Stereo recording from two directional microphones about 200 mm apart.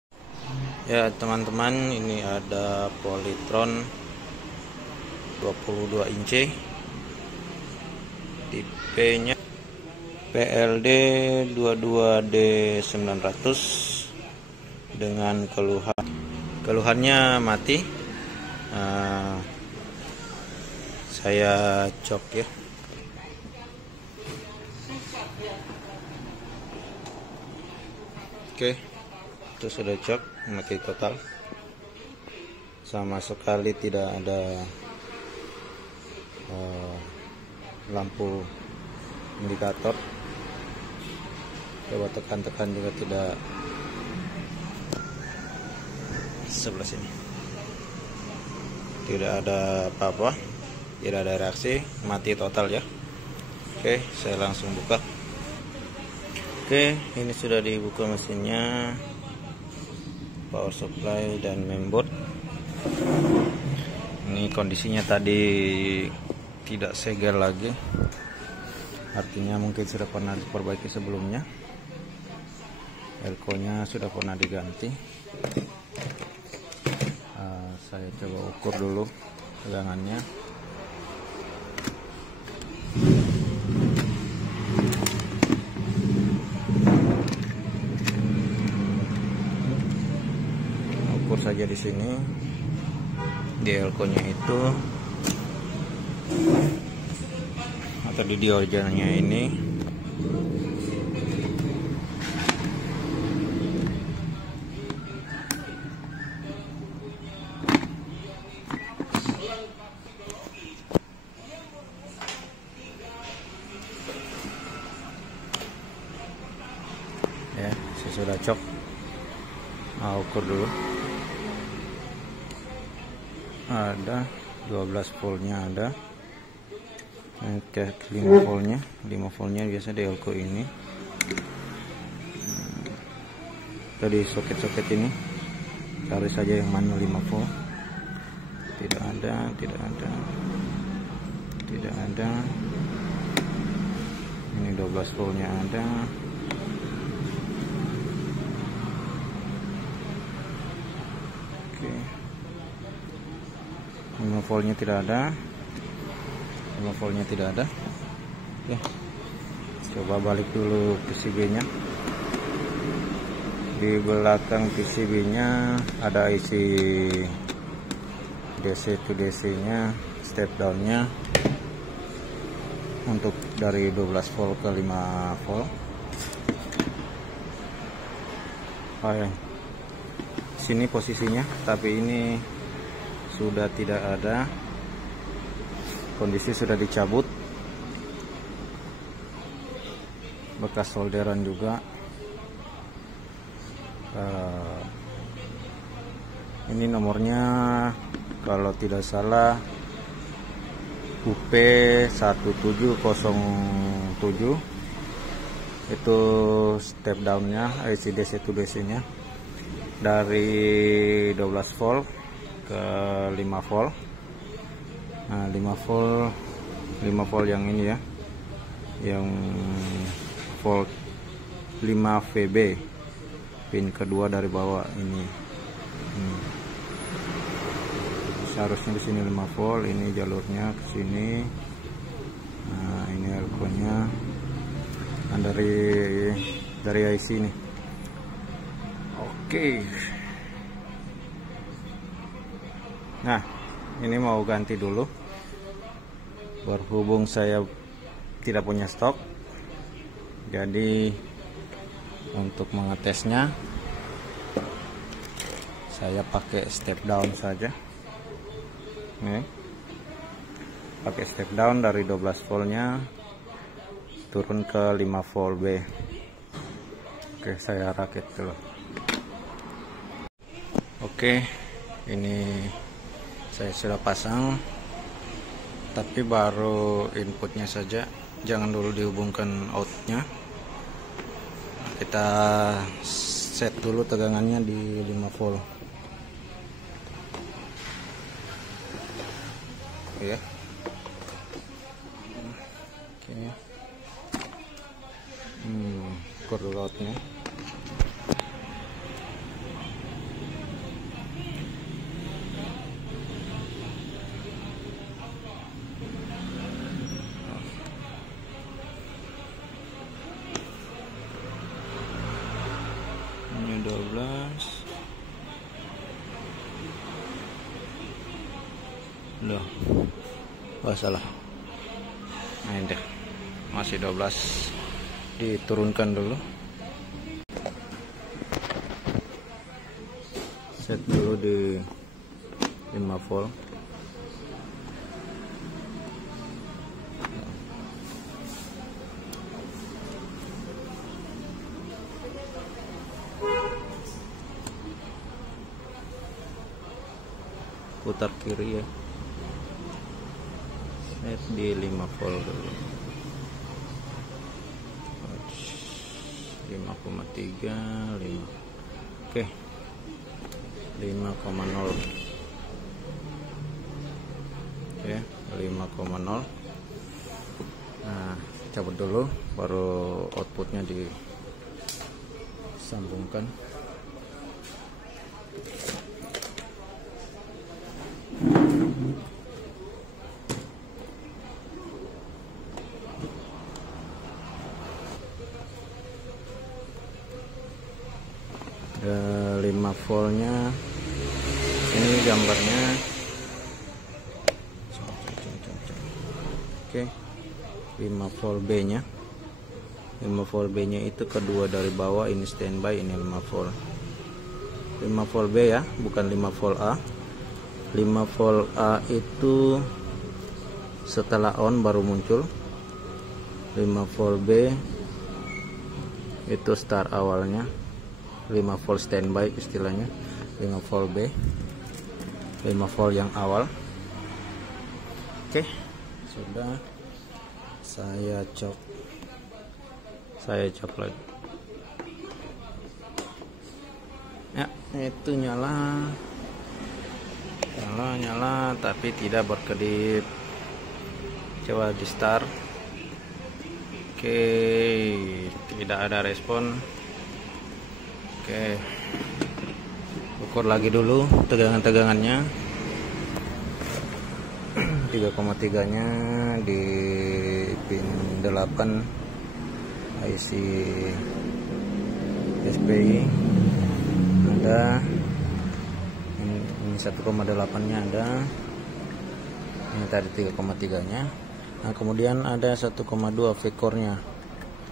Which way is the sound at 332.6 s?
10° left (ahead or behind).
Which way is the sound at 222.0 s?
10° right (ahead or behind).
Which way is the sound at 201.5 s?
15° right (ahead or behind).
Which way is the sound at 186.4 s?
10° right (ahead or behind).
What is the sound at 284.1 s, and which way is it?
A man's voice, 20° right (ahead or behind).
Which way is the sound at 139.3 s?
10° right (ahead or behind).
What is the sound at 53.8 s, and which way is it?
Speech, centre (ahead or behind).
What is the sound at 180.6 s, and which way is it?
Speech, 10° right (ahead or behind).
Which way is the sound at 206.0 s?
15° right (ahead or behind).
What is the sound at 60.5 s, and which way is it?
Speech, 5° left (ahead or behind).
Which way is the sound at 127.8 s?
5° right (ahead or behind).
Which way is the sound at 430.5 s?
5° right (ahead or behind).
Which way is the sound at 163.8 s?
15° right (ahead or behind).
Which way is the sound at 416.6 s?
5° right (ahead or behind).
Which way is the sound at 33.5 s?
15° right (ahead or behind).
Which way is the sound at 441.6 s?
Centre (ahead or behind).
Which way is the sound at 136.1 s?
10° right (ahead or behind).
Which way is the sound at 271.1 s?
Centre (ahead or behind).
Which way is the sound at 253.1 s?
30° right (ahead or behind).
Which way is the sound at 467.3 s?
15° right (ahead or behind).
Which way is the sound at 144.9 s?
10° right (ahead or behind).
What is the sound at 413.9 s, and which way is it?
Speech, 5° left (ahead or behind).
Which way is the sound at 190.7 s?
15° right (ahead or behind).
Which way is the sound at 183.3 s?
5° right (ahead or behind).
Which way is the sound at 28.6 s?
Centre (ahead or behind).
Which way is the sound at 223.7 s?
5° right (ahead or behind).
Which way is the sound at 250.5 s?
15° right (ahead or behind).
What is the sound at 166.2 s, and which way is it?
Speech, 15° right (ahead or behind).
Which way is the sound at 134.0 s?
10° right (ahead or behind).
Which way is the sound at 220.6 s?
5° right (ahead or behind).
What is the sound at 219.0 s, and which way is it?
Speech, 10° right (ahead or behind).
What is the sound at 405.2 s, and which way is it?
Speech, centre (ahead or behind).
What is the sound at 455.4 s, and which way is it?
Speech, 15° right (ahead or behind).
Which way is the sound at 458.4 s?
15° right (ahead or behind).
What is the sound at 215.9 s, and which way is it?
Speech, 25° right (ahead or behind).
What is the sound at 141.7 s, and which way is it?
Speech, 10° right (ahead or behind).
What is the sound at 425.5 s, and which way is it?
A man's voice, 15° left (ahead or behind).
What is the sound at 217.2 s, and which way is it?
Speech, 5° right (ahead or behind).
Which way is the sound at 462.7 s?
10° right (ahead or behind).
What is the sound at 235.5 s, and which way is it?
Speech, 10° right (ahead or behind).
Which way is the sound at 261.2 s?
10° right (ahead or behind).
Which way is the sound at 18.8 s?
5° left (ahead or behind).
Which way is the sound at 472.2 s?
20° right (ahead or behind).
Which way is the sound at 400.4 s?
Centre (ahead or behind).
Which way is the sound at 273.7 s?
15° left (ahead or behind).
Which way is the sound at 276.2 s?
Centre (ahead or behind).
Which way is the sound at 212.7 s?
5° right (ahead or behind).